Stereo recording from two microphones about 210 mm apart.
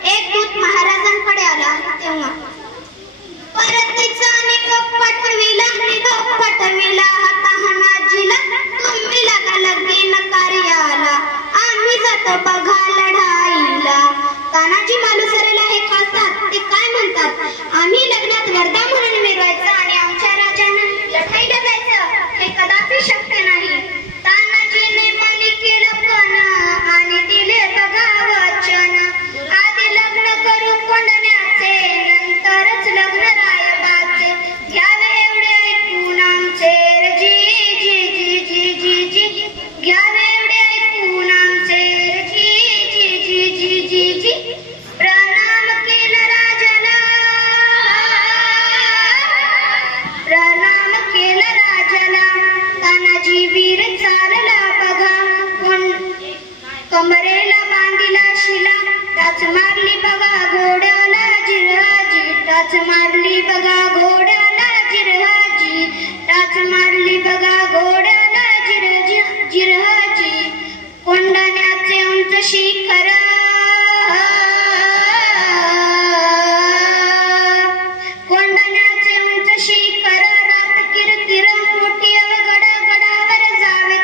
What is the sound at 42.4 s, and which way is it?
Music, 40° left (ahead or behind).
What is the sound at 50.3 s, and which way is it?
Child singing, 45° left (ahead or behind).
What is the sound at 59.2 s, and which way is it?
Music, 40° left (ahead or behind).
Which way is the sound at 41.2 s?
40° left (ahead or behind).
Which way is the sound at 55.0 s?
40° left (ahead or behind).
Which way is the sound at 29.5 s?
45° left (ahead or behind).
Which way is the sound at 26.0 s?
45° left (ahead or behind).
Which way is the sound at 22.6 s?
50° left (ahead or behind).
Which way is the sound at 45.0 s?
45° left (ahead or behind).